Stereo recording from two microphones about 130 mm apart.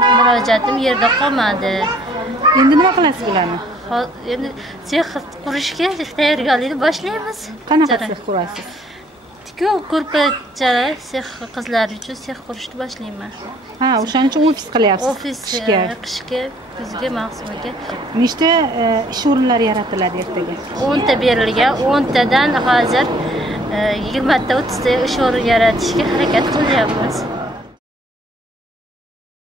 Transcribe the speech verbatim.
Murojaatim yerda qolmadi. Endi nima qilasiz bularni? Endi sex qurishga tayyorgarlikni boshlaymiz. Qanaqa sex qurasiz? Tikuv ko'rpachalar sex qizlar uchun sex qurishni boshlayman. Ha, o'shaning uchun ofis qilyapsiz. Ofis qishga, kuzga, mavsumiga. Nechta ish o'rinlari yaratiladi ertaga? o'n ta berilgan, o'n tadan hozir yigirma ta o'ttiz ta ish o'rin yaratishga harakat qilyapmiz.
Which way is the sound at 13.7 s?
35° right (ahead or behind).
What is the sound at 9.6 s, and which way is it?
Speech, centre (ahead or behind).